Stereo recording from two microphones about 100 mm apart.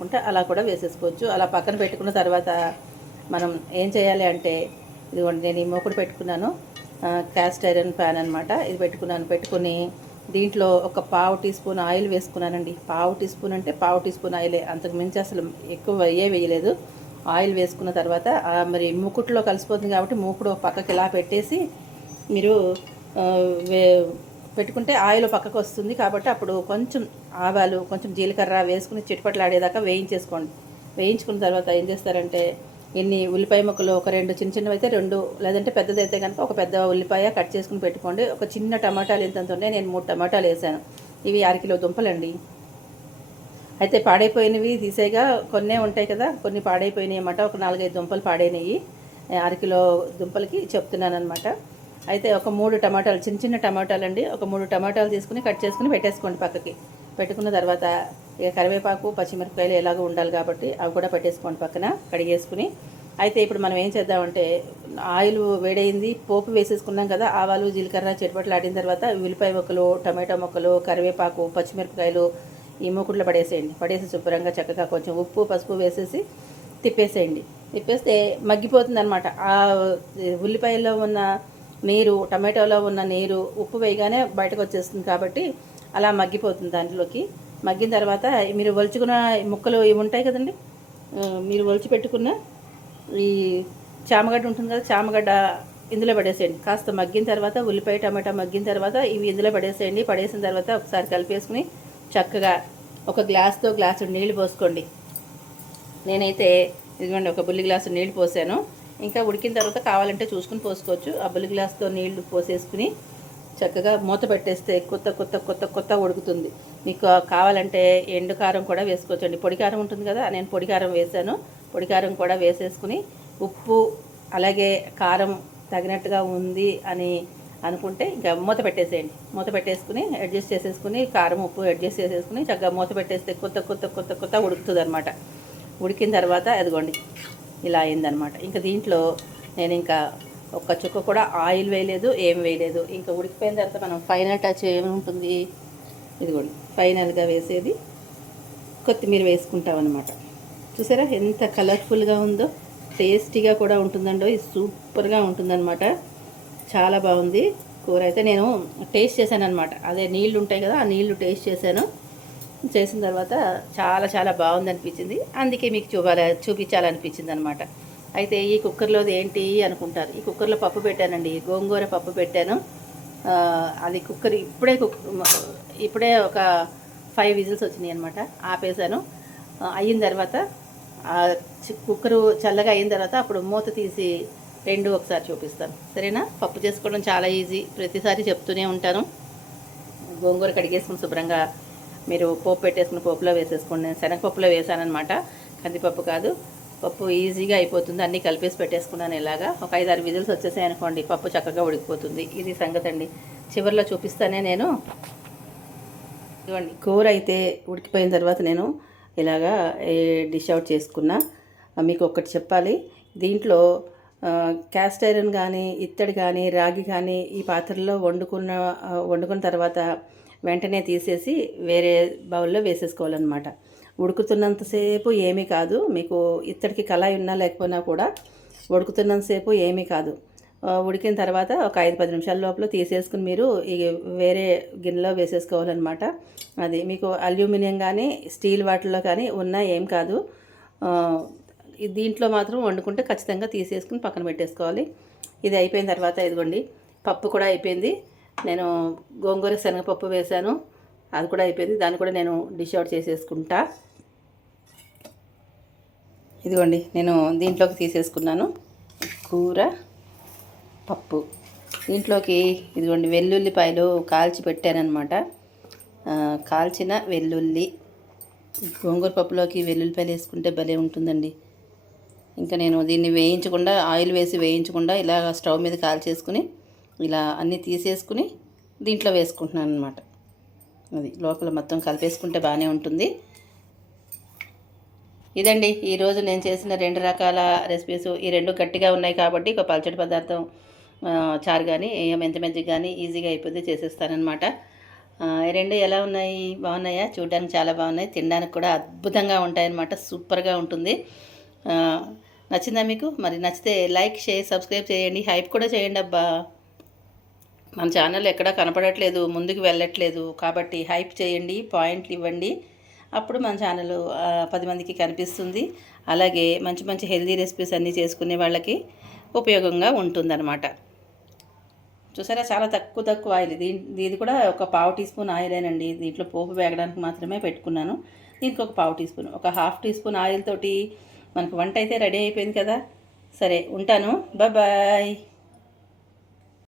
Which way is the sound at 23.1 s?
90° right.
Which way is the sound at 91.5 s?
75° right (ahead or behind).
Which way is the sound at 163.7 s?
10° right (ahead or behind).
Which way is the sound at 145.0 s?
45° right (ahead or behind).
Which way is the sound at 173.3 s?
35° right (ahead or behind).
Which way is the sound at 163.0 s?
40° right (ahead or behind).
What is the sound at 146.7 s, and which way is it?
A woman's voice, 70° right (ahead or behind).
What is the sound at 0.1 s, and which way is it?
A woman's voice, 25° right (ahead or behind).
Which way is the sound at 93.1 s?
35° right (ahead or behind).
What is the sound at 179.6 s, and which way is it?
A woman's voice, 20° right (ahead or behind).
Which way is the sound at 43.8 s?
30° right (ahead or behind).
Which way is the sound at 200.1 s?
20° right (ahead or behind).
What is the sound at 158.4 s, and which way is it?
A woman's voice, 85° right.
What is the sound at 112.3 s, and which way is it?
A woman's voice, 20° right (ahead or behind).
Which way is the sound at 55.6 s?
25° right (ahead or behind).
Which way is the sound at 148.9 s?
90° right.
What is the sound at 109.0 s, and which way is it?
Speech, 20° left (ahead or behind).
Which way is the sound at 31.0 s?
35° right (ahead or behind).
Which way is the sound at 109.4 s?
Centre (ahead or behind).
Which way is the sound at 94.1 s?
20° right (ahead or behind).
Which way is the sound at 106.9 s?
5° right (ahead or behind).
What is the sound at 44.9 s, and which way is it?
A woman's voice, 30° right (ahead or behind).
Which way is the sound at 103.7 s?
30° right (ahead or behind).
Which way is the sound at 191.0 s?
10° right (ahead or behind).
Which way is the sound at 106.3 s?
20° left (ahead or behind).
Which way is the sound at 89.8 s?
25° right (ahead or behind).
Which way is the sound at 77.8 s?
50° right (ahead or behind).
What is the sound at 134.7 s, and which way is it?
A woman's voice, 15° right (ahead or behind).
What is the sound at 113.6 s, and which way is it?
Speech, 50° right (ahead or behind).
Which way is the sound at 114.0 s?
70° right (ahead or behind).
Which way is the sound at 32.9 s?
35° right (ahead or behind).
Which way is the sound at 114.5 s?
25° right (ahead or behind).